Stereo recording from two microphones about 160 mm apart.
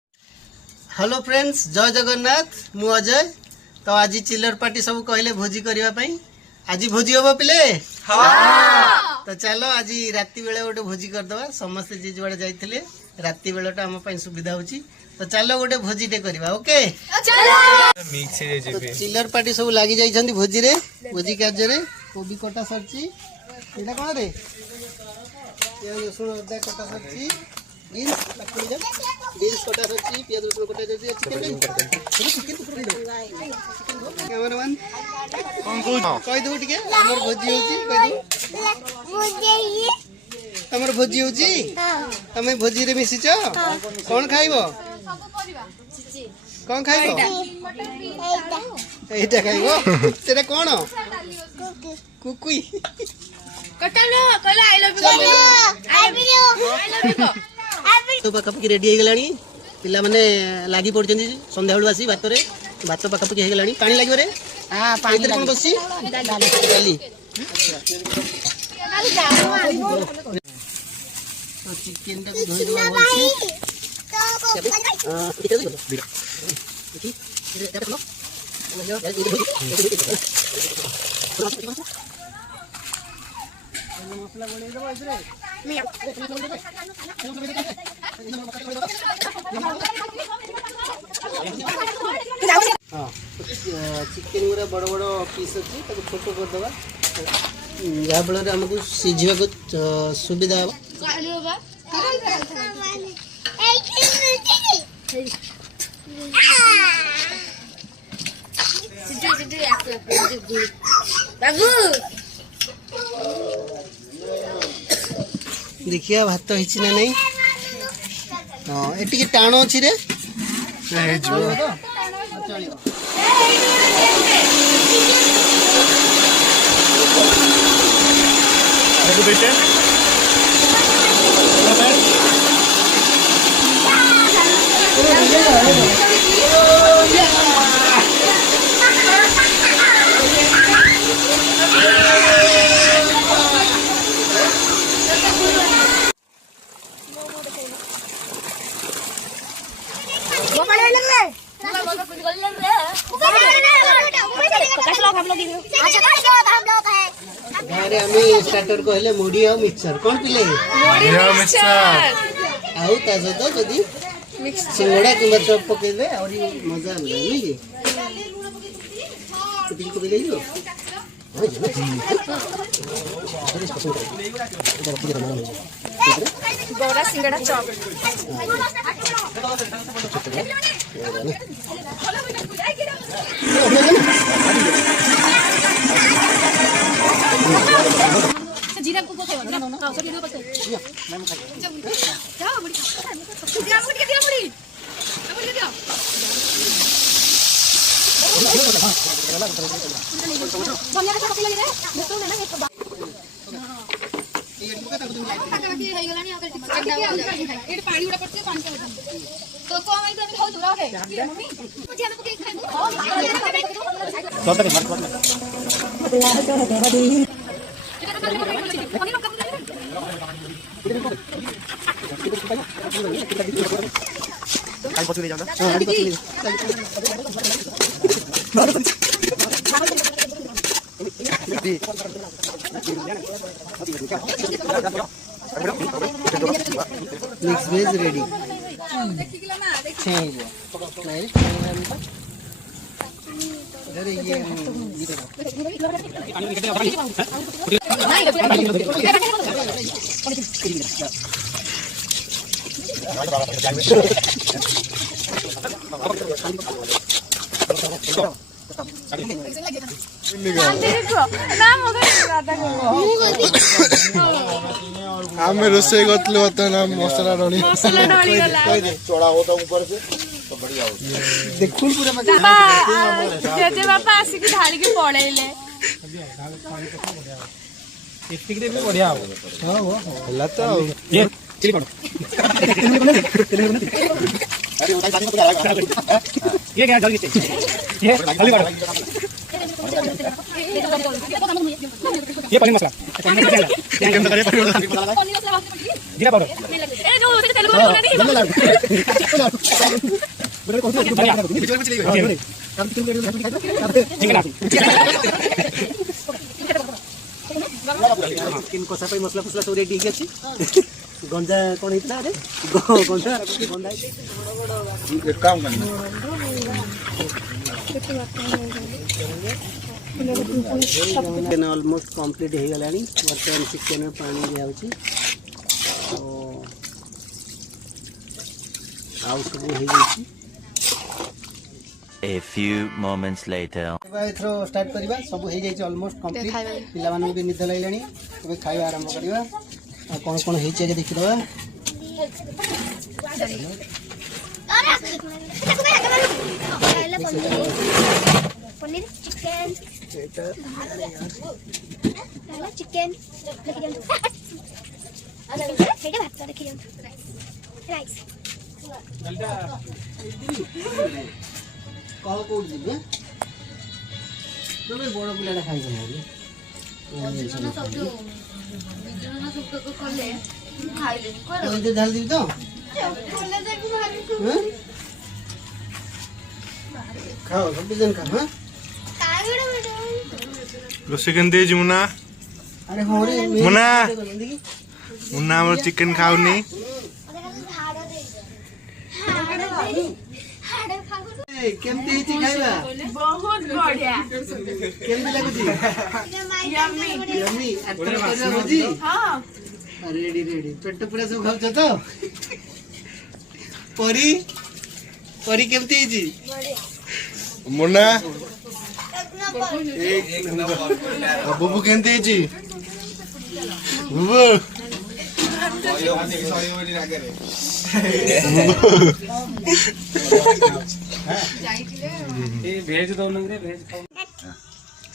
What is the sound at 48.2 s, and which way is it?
A child's voice, 35° left (ahead or behind).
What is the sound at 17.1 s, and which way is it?
Speech, 25° right (ahead or behind).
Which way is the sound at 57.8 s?
30° left (ahead or behind).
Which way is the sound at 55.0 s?
35° left (ahead or behind).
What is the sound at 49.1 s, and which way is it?
Speech, 25° left (ahead or behind).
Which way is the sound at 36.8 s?
25° left (ahead or behind).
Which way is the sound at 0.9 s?
5° right (ahead or behind).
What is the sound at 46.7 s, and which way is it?
A child's voice, 25° left (ahead or behind).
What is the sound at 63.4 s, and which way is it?
Speech, 25° left (ahead or behind).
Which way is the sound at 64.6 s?
25° right (ahead or behind).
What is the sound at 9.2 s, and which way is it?
Speech, 5° right (ahead or behind).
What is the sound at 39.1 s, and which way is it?
A child's voice, 25° left (ahead or behind).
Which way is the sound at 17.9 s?
70° left (ahead or behind).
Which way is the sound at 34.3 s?
90° left.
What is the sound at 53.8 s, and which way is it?
A woman's voice, 65° left (ahead or behind).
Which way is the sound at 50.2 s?
30° left (ahead or behind).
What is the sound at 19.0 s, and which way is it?
Speech, 25° left (ahead or behind).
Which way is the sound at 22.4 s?
50° left (ahead or behind).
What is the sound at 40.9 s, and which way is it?
Speech, 55° left (ahead or behind).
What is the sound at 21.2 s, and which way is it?
Speech, 65° left (ahead or behind).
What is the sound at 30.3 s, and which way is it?
Speech, 40° right (ahead or behind).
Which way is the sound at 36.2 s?
50° left (ahead or behind).